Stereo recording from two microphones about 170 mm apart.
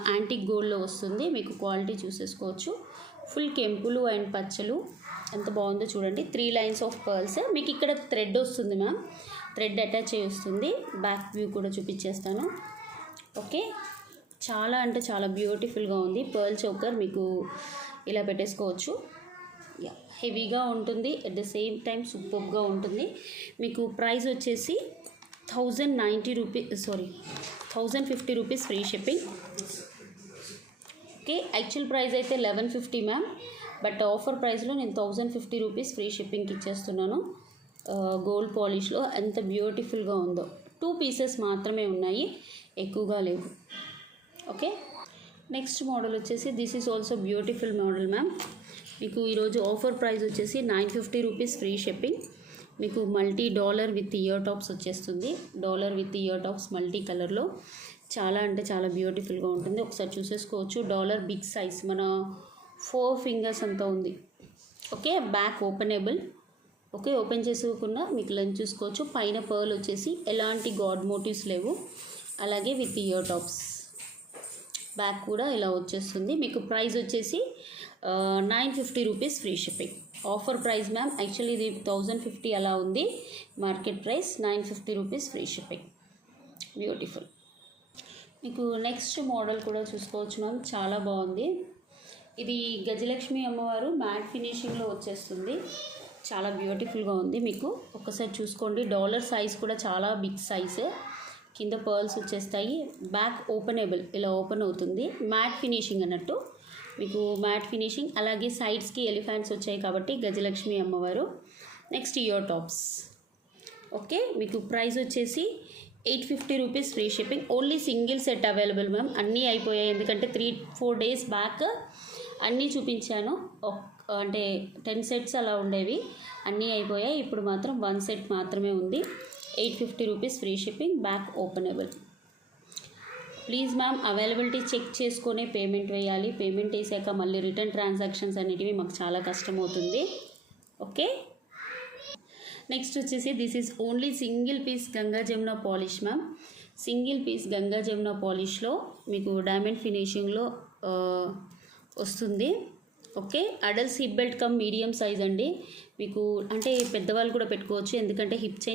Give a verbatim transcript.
Antique గోల్డ్లో వస్తుంది. మీకు క్వాలిటీ చూసేసుకోవచ్చు. ఫుల్ కెంపులు అండ్ పచ్చలు ఎంత బాగుందో చూడండి. Three lines of pearls. మీకు ఇక్కడ థ్రెడ్ వస్తుంది మ్యామ్, థ్రెడ్ అటాచ్ అయ్యి వస్తుంది. బ్యాక్ వ్యూ కూడా చూపించేస్తాను. ఓకే, చాలా అంటే చాలా బ్యూటిఫుల్గా ఉంది. పర్ల్ చోకర్ మీకు ఇలా పెట్టేసుకోవచ్చు. యా, హెవీగా ఉంటుంది, అట్ ద సేమ్ టైం సూపర్గా ఉంటుంది. మీకు ప్రైస్ వచ్చేసి thousand ninety rupees sorry thousand fifty rupees free shipping. Okay, actual price అయితే eleven fifty ma'am, but offer ప్రైస్లో నేను థౌజండ్ ఫిఫ్టీ రూపీస్ ఫ్రీ షిప్పింగ్కి ఇచ్చేస్తున్నాను. గోల్డ్ పాలిష్లో ఎంత బ్యూటిఫుల్గా ఉందో. టూ పీసెస్ మాత్రమే ఉన్నాయి, ఎక్కువగా లేవు. ఓకే, నెక్స్ట్ మోడల్ వచ్చేసి this is also beautiful model ma'am. మీకు ఈరోజు ఆఫర్ ప్రైస్ వచ్చేసి nine fifty rupees free shipping. మీకు multi dollar with ear tops వచ్చేస్తుంది. Dollar with ear tops multi కలర్లో చాలా అంటే చాలా బ్యూటిఫుల్గా ఉంటుంది. ఒకసారి చూసేసుకోవచ్చు. డాలర్ బిగ్ సైజ్, మన ఫోర్ ఫింగర్స్ అంతా ఉంది. Okay, back openable. Okay, open చేసుకోకుండా మీకు లెన్స్ చూసుకోవచ్చు. పైన పర్ల్ వచ్చేసి ఎలాంటి గాడ్ మోటివ్స్ లేవు, అలాగే విత్ ఇయర్ టాప్స్. బ్యాక్ కూడా ఇలా వచ్చేస్తుంది. మీకు ప్రైస్ వచ్చేసి nine fifty rupees free shipping. Offer price ma'am, actually ఇది థౌజండ్ ఫిఫ్టీ అలా ఉంది market price. Nine fifty rupees free shipping. Beautiful. మీకు నెక్స్ట్ మోడల్ కూడా చూసుకోవచ్చు మ్యామ్, చాలా బాగుంది. ఇది గజలక్ష్మి అమ్మవారు మ్యాట్ ఫినిషింగ్లో వచ్చేస్తుంది. చాలా బ్యూటిఫుల్గా ఉంది. మీకు ఒక్కసారి చూసుకోండి. డాలర్ సైజ్ కూడా చాలా బిగ్ సైజ్. కింద పర్ల్స్ వచ్చేస్తాయి. బ్యాక్ ఓపెనబుల్, ఇలా ఓపెన్ అవుతుంది. మ్యాట్ ఫినిషింగ్ అన్నట్టు, మీకు మ్యాట్ ఫినిషింగ్. అలాగే సైడ్స్కి ఎలిఫెంట్స్ వచ్చాయి కాబట్టి గజలక్ష్మి అమ్మవారు. Next ear tops. ఓకే, మీకు ప్రైస్ వచ్చేసి eight fifty rupees free shipping. Only single set available ma'am. అన్నీ అయిపోయాయి, ఎందుకంటే త్రీ ఫోర్ డేస్ బ్యాక్ అన్నీ చూపించాను. అంటే టెన్ సెట్స్ అలా ఉండేవి, అన్నీ అయిపోయాయి. ఇప్పుడు మాత్రం వన్ సెట్ మాత్రమే ఉంది. Eight fifty rupees free shipping. Back openable. Please ma'am, availability check చేసుకునే పేమెంట్ వేయాలి. పేమెంట్ వేసాక మళ్ళీ రిటర్న్ ట్రాన్సాక్షన్స్ అనేటివి మాకు చాలా కష్టం అవుతుంది. ఓకే, నెక్స్ట్ వచ్చేసి this is only single piece Ganga Jamuna polish ma'am. Single piece Ganga Jamuna పాలిష్లో మీకు డైమండ్ ఫినిషింగ్లో వస్తుంది. Okay, adults hip belt come medium size అండి. మీకు అంటే పెద్దవాళ్ళు కూడా పెట్టుకోవచ్చు, ఎందుకంటే హిప్ చైన్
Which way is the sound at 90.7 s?
35° right (ahead or behind).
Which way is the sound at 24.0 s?
40° right (ahead or behind).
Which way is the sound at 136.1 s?
25° right (ahead or behind).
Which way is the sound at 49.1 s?
60° right (ahead or behind).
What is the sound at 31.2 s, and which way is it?
A woman's voice, 30° right (ahead or behind).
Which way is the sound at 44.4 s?
30° right (ahead or behind).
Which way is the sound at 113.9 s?
55° right (ahead or behind).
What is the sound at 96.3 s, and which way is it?
A woman's voice, 35° right (ahead or behind).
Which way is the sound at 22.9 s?
60° right (ahead or behind).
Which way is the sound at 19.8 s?
30° right (ahead or behind).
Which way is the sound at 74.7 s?
30° right (ahead or behind).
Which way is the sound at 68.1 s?
25° right (ahead or behind).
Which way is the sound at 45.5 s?
35° right (ahead or behind).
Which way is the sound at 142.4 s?
35° right (ahead or behind).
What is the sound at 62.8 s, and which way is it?
A woman's voice, 25° right (ahead or behind).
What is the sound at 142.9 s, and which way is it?
Speech, 35° right (ahead or behind).